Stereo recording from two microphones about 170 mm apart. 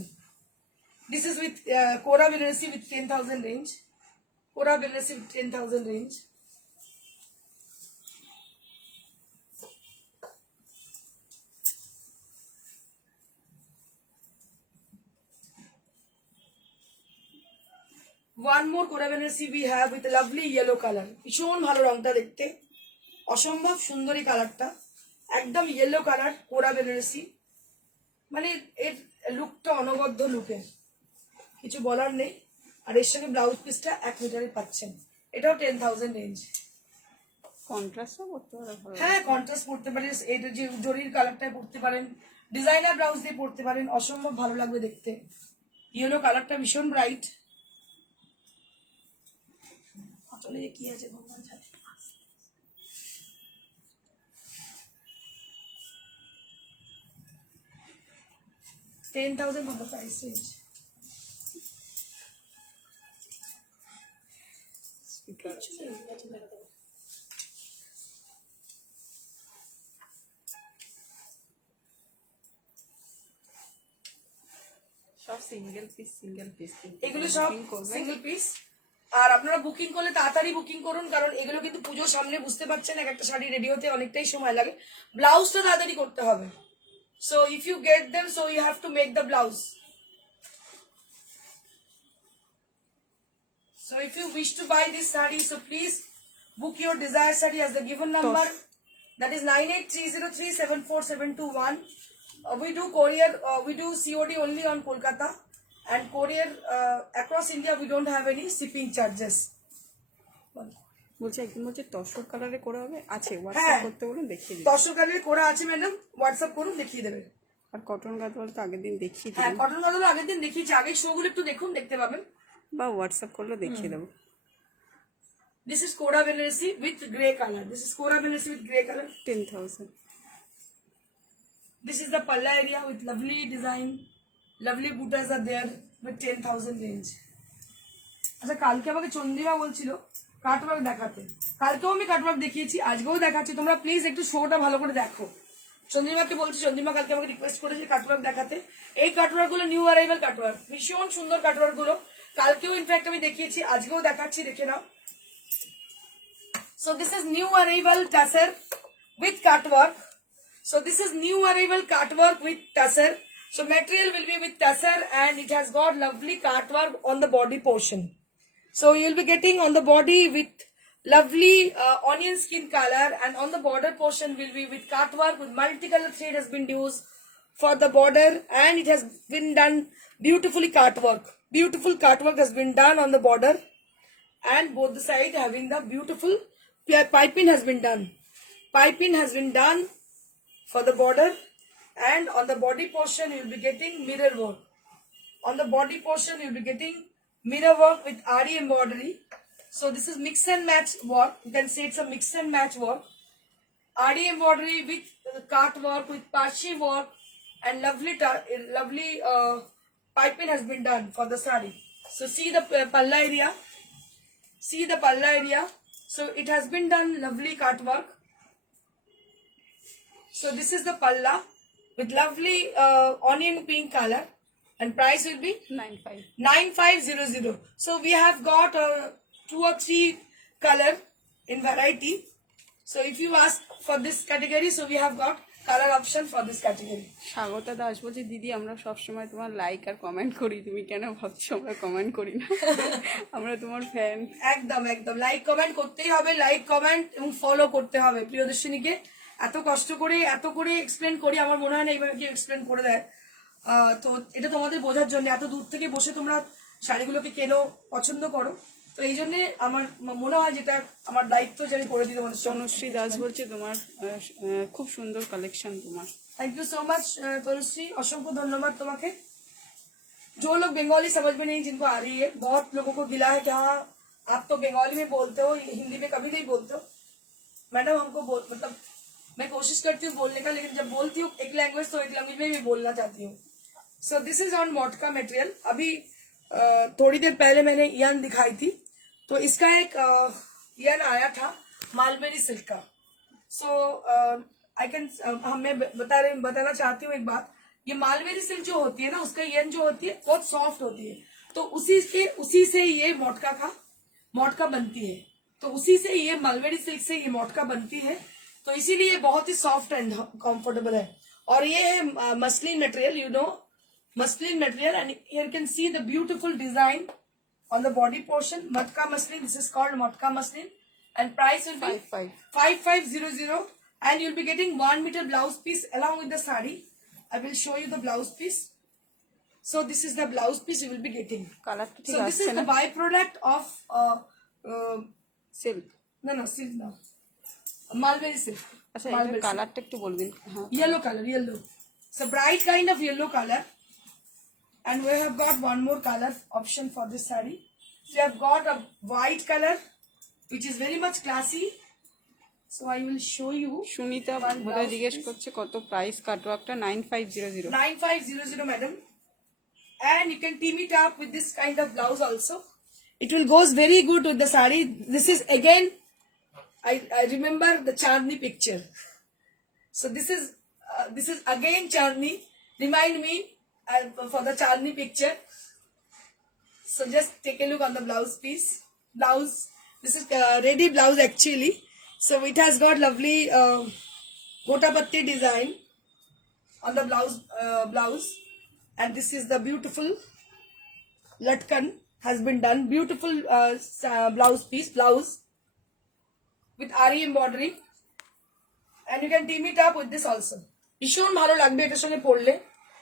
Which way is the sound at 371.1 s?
25° left (ahead or behind).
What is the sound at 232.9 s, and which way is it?
Speech, 45° left (ahead or behind).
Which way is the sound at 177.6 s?
45° left (ahead or behind).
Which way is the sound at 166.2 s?
30° left (ahead or behind).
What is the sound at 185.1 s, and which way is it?
A woman's voice, 35° left (ahead or behind).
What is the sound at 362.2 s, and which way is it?
A woman's voice, 30° left (ahead or behind).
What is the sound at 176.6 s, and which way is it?
A woman's voice, 35° left (ahead or behind).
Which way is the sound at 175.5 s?
20° left (ahead or behind).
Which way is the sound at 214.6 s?
35° left (ahead or behind).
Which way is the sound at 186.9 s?
50° left (ahead or behind).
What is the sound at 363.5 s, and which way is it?
A woman's voice, 40° left (ahead or behind).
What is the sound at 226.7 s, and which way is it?
A woman's voice, 55° left (ahead or behind).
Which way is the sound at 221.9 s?
45° left (ahead or behind).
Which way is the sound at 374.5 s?
20° left (ahead or behind).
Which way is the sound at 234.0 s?
30° left (ahead or behind).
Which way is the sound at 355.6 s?
Centre (ahead or behind).